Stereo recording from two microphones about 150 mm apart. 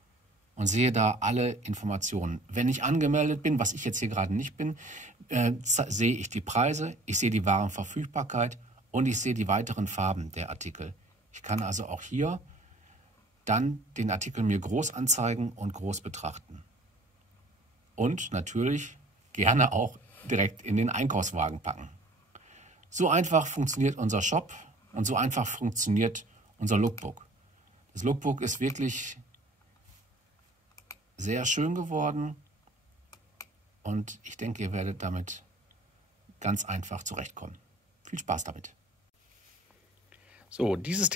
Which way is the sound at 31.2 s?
55° right (ahead or behind).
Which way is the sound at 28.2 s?
55° right (ahead or behind).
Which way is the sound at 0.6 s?
50° right (ahead or behind).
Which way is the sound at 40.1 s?
10° right (ahead or behind).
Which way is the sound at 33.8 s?
55° right (ahead or behind).